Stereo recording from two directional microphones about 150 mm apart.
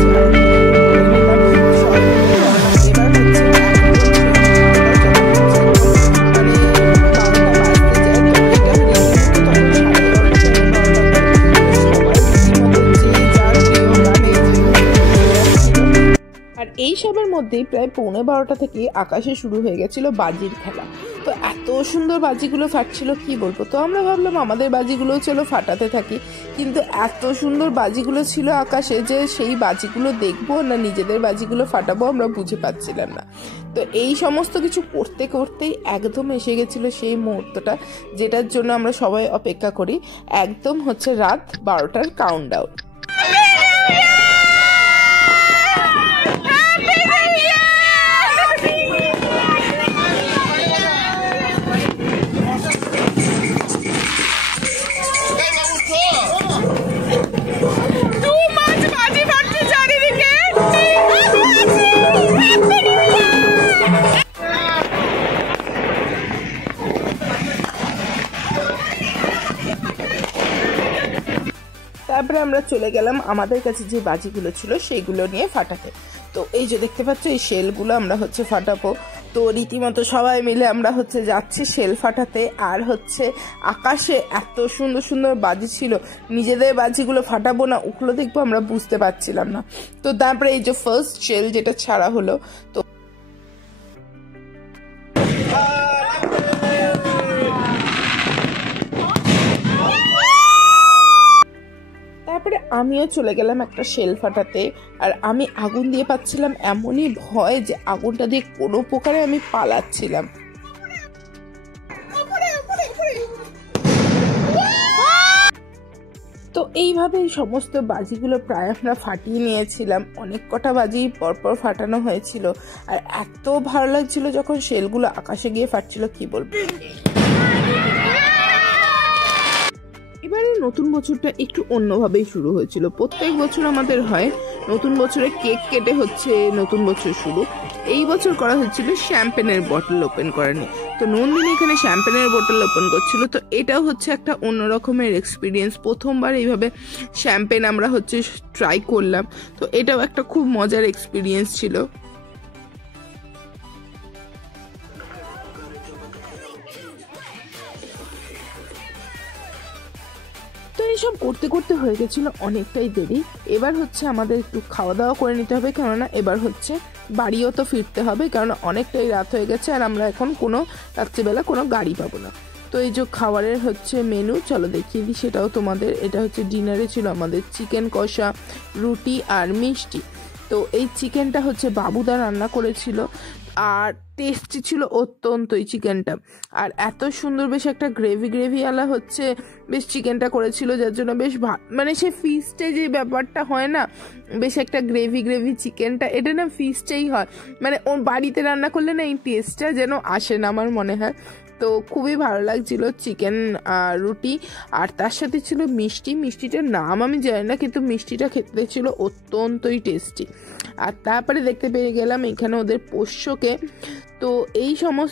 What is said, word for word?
এই সবের মধ্যেই প্রায় পৌনে বারোটা থেকে আকাশে শুরু হয়ে গেছিল বাজির খেলা। তো এত সুন্দর বাজিগুলো ফাটছিল কি বলবো। তো আমরা ভাবলাম আমাদের বাজিগুলো চলো ফাটাতে থাকি, কিন্তু এত সুন্দর বাজিগুলো ছিল আকাশে যে সেই বাজিগুলো দেখবো না নিজেদের বাজিগুলো ফাটাবো আমরা বুঝে পাচ্ছিলাম না। তো এই সমস্ত কিছু করতে করতেই একদম এসে গেছিলো সেই মুহূর্তটা যেটার জন্য আমরা সবাই অপেক্ষা করি, একদম হচ্ছে রাত বারোটার কাউন্টডাউন। তারপরে আমরা চলে গেলাম আমাদের কাছে যে বাজিগুলো ছিল সেইগুলো নিয়ে ফাটাতে। তো এই যে দেখতে পাচ্ছ এই শেলগুলো আমরা হচ্ছে ফাটাবো। তো রীতিমতো সবাই মিলে আমরা হচ্ছে যাচ্ছি শেল ফাটাতে। আর হচ্ছে আকাশে এত সুন্দর সুন্দর বাজি ছিল, নিজেদের বাজিগুলো ফাটাবো না ওগুলো দেখবো আমরা বুঝতে পারছিলাম না। তো তারপরে এই যে ফার্স্ট শেল যেটা ছাড়া হলো, তো তারপরে আমিও চলে গেলাম একটা শেল ফাটাতে। আর আমি আগুন দিয়ে পাচ্ছিলাম এমনই ভয় যে আগুনটা দিয়ে কোনো প্রকারে আমি পালাচ্ছিলাম। তো এইভাবে সমস্ত বাজিগুলো প্রায় আমরা ফাটিয়ে নিয়েছিলাম, অনেক কটা বাজি পরপর ফাটানো হয়েছিল। আর এত ভালো লাগছিল যখন শেলগুলো আকাশে গিয়ে ফাটছিল কি বলবো। এবারে নতুন বছরটা একটু অন্যভাবেই শুরু হয়েছিল। প্রত্যেক বছর আমাদের হয় নতুন বছরে কেক কেটে হচ্ছে নতুন বছর শুরু। এই বছর করা হচ্ছিল শ্যাম্পেনের বটল ওপেন করা নিয়ে। তো নন্দিনী এখানে শ্যাম্পেনের বোতল ওপেন করছিল। তো এটাও হচ্ছে একটা অন্য রকমের এক্সপিরিয়েন্স, প্রথমবার এইভাবে শ্যাম্পেন আমরা হচ্ছে ট্রাই করলাম। তো এটাও একটা খুব মজার এক্সপিরিয়েন্স ছিল। তো এইসব করতে করতে হয়ে গেছিল অনেকটাই দেরি। এবার হচ্ছে আমাদের একটু খাওয়া দাওয়া করে নিতে হবে, কেননা এবার হচ্ছে বাড়িও তো ফিরতে হবে, কারণ অনেকটাই রাত হয়ে গেছে আর আমরা এখন কোনো রাত্রিবেলা কোনো গাড়ি পাবো না। তো এই যে খাবারের হচ্ছে মেনু চলো দেখিয়ে দিই সেটাও তোমাদের। এটা হচ্ছে ডিনারে ছিল আমাদের চিকেন কষা, রুটি আর মিষ্টি। তো এই চিকেনটা হচ্ছে বাবুদা রান্না করেছিল আর টেস্টি ছিল অত্যন্ত এই চিকেনটা। আর এত সুন্দর বেশ একটা গ্রেভি গ্রেভিওয়ালা হচ্ছে বেশ চিকেনটা করেছিল, যার জন্য বেশ মানে সে ফিস্টে যে ব্যাপারটা হয় না বেশ একটা গ্রেভি গ্রেভি চিকেনটা, এটা না ফিস্টেই হয়, মানে ওর বাড়িতে রান্না করলে না এই টেস্টটা যেন আসে না আমার মনে হয়। তো খুবই ভালো লাগছিল চিকেন রুটি আর তার সাথে ছিল মিষ্টি। মিষ্টিটার নাম আমি জানি না, কিন্তু মিষ্টিটা খেতে ছিল অত্যন্তই টেস্টি। আর তারপরে দেখতে পেয়ে গেলাম এখানে ওদের পোষ্যকে। তো এই সমস্ত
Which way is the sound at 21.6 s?
25° left (ahead or behind).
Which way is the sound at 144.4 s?
5° left (ahead or behind).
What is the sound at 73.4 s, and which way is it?
A woman's voice, 20° left (ahead or behind).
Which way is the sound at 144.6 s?
15° left (ahead or behind).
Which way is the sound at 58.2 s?
5° right (ahead or behind).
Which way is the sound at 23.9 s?
25° left (ahead or behind).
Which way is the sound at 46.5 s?
Centre (ahead or behind).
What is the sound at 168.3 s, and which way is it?
A woman's voice, 20° left (ahead or behind).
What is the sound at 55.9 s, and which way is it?
Music, 90° right.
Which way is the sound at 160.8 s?
35° left (ahead or behind).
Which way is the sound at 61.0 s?
30° left (ahead or behind).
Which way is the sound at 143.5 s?
20° left (ahead or behind).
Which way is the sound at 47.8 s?
5° left (ahead or behind).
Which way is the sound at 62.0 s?
60° left (ahead or behind).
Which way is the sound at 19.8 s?
30° left (ahead or behind).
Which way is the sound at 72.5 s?
20° left (ahead or behind).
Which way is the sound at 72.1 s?
30° left (ahead or behind).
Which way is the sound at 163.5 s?
30° left (ahead or behind).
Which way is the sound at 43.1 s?
Centre (ahead or behind).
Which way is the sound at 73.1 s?
5° left (ahead or behind).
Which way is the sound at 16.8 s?
35° left (ahead or behind).